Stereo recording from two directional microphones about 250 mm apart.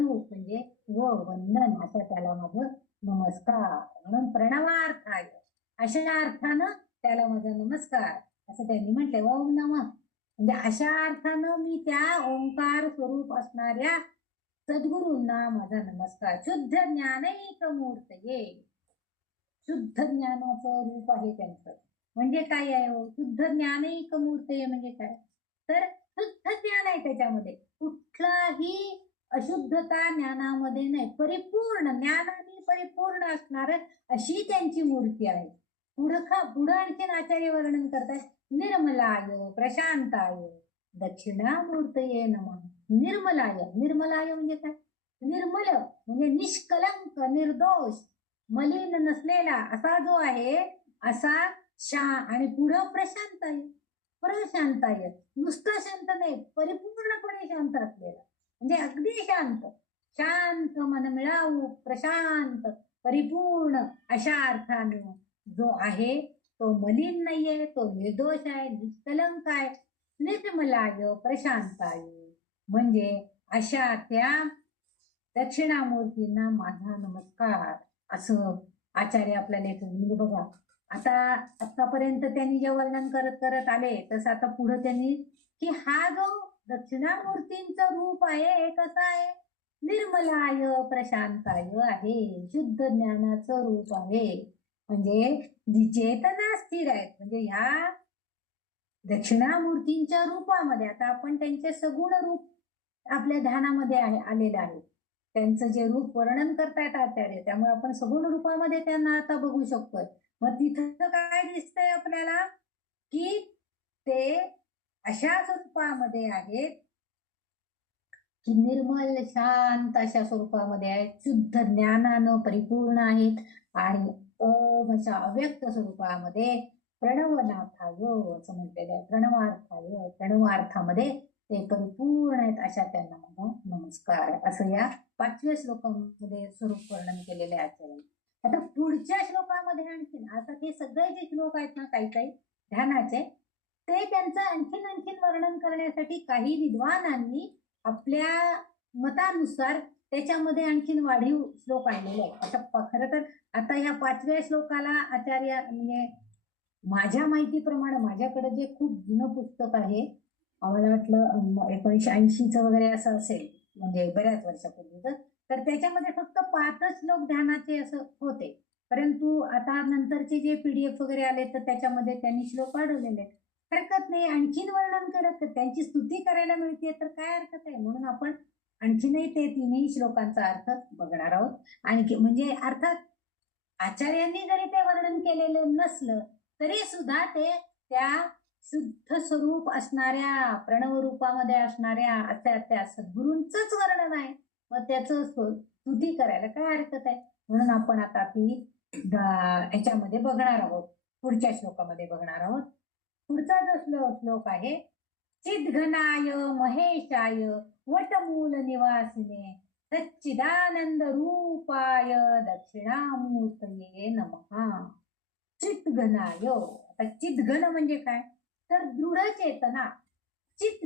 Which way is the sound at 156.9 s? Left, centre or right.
Left.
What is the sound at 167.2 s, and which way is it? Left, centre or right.
A woman's voice, left.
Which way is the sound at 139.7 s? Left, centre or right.
Left.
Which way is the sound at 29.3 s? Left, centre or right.
Left.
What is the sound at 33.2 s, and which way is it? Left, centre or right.
A woman's voice, left.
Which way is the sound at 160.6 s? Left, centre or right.
Left.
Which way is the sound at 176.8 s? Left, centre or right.
Left.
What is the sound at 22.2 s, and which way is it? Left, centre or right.
A woman's voice, left.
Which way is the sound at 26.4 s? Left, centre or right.
Left.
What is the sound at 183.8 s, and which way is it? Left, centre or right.
A woman's voice, left.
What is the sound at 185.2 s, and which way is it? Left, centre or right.
A woman's voice, left.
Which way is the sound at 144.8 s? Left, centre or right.
Left.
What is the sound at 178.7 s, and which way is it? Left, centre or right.
A woman's voice, left.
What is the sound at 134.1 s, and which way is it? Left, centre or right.
A woman's voice, left.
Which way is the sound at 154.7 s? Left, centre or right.
Left.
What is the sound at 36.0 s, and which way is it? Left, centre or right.
A woman's voice, left.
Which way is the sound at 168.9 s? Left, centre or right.
Left.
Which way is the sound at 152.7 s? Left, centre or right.
Left.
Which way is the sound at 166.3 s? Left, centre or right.
Left.